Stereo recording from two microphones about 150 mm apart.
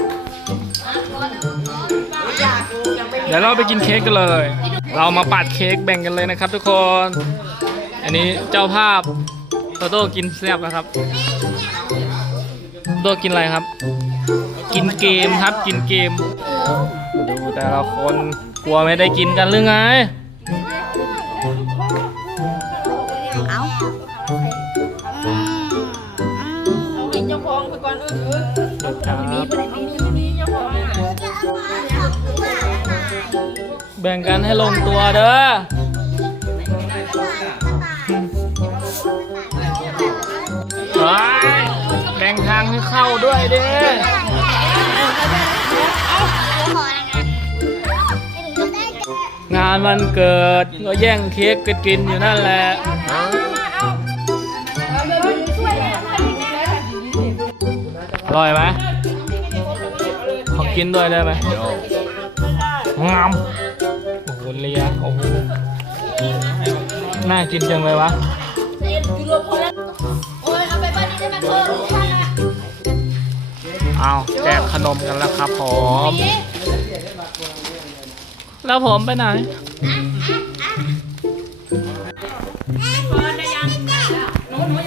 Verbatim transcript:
เดี๋ยวเราไปกินเค้กกันเลยเรามาปาดเค้กแบ่งกันเลยนะครับทุกคนอันนี้เจ้าภาพโตโต้กินแซ่บนะครับโตโต้กินอะไรครับกินเกมครับกินเกมดูแต่ละคนกลัวไม่ได้กินกันหรือไงเอาเห็นเจ้าของไปก่อนเออมีมีเจ้าของแบ่งกันให้ลงตัวเด้อแบ่งทางให้เข้าด้วยเด้อองานวันเกิดก็แย่งเค้กกันกินอยู่นั่นแหละอร่อยไหมขอกินด้วยได้ไหมงามโอ้โหเลียโอ้โหน่ากินจังเลยวะเอาแจกขนมกันแล้วครับผมแล้วผมไปไหน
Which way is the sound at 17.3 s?
10° left (ahead or behind).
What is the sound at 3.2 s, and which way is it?
Speech, 10° left (ahead or behind).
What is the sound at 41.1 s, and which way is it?
Music, 20° right (ahead or behind).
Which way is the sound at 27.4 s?
40° left (ahead or behind).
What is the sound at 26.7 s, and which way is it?
Music, 25° right (ahead or behind).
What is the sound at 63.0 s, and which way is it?
Speech, 30° right (ahead or behind).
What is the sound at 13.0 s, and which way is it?
Speech, 5° left (ahead or behind).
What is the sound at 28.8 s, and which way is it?
Music, 15° left (ahead or behind).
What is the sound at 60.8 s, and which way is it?
Speech, 30° right (ahead or behind).